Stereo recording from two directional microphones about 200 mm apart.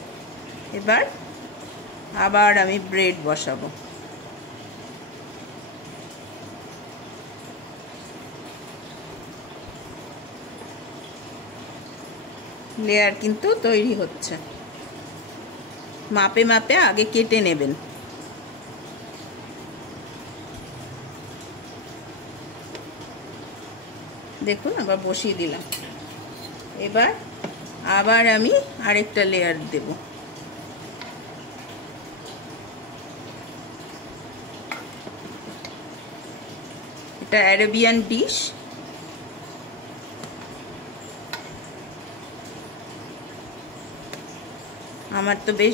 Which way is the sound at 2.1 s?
55° left (ahead or behind).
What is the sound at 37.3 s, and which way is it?
Speech, 60° left (ahead or behind).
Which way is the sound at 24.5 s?
60° left (ahead or behind).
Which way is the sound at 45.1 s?
60° left (ahead or behind).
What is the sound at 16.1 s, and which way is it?
A woman's voice, 65° left (ahead or behind).